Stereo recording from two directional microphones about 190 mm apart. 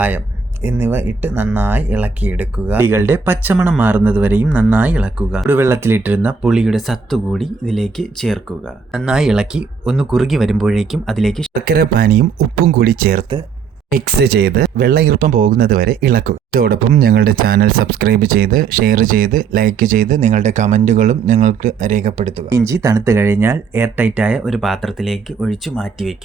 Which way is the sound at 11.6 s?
55° right (ahead or behind).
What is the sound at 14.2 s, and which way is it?
Speech, 60° right (ahead or behind).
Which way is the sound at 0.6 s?
10° right (ahead or behind).